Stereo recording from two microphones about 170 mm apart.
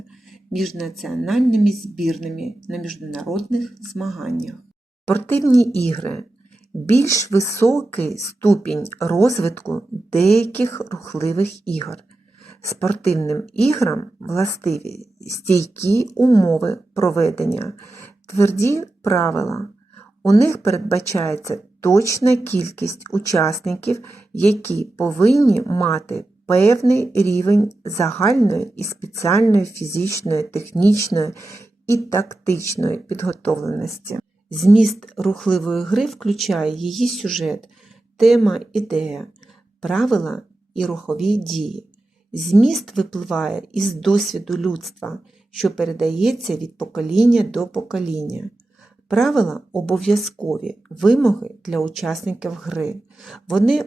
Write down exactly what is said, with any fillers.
між національними збірними на міжнародних змаганнях. Спортивні ігри – більш високий ступінь розвитку деяких рухливих ігор. Спортивним іграм властиві стійкі умови проведення, тверді правила. У них передбачається точна кількість учасників, які повинні мати певний рівень загальної і спеціальної фізичної, технічної і тактичної підготовленості. Зміст рухливої гри включає її сюжет, тема, ідея, правила і рухові дії. Зміст випливає із досвіду людства, що передається від покоління до покоління. Правила – обов'язкові вимоги для учасників гри. Вони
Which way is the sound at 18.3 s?
15° left (ahead or behind).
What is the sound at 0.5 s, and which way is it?
A woman's voice, centre (ahead or behind).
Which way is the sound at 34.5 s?
Centre (ahead or behind).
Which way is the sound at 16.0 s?
15° left (ahead or behind).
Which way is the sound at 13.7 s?
20° left (ahead or behind).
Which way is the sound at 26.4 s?
15° left (ahead or behind).